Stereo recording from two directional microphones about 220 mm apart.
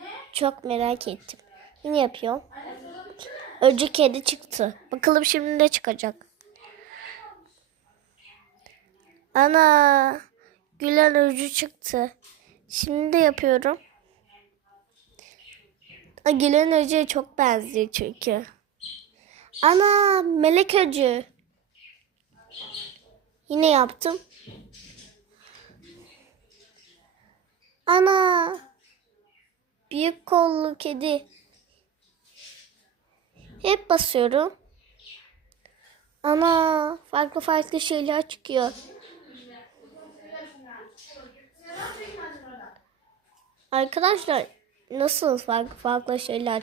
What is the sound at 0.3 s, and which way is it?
A child's voice, 25° right (ahead or behind).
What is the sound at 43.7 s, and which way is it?
Speech, 25° right (ahead or behind).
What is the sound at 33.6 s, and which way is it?
Speech, 25° right (ahead or behind).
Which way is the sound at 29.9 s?
25° right (ahead or behind).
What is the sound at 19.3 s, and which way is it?
A child's voice, 30° right (ahead or behind).